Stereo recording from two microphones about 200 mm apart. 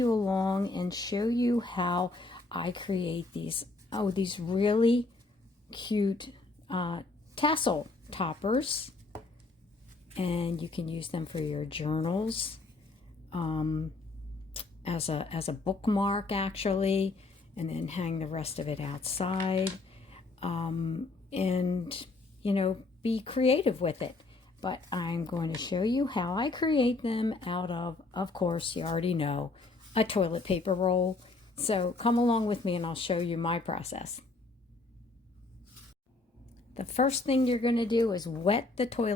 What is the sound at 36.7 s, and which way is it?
Speech, 35° left (ahead or behind).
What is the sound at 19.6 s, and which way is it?
Speech, 30° left (ahead or behind).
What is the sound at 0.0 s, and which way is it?
A woman's voice, 20° left (ahead or behind).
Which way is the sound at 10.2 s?
30° left (ahead or behind).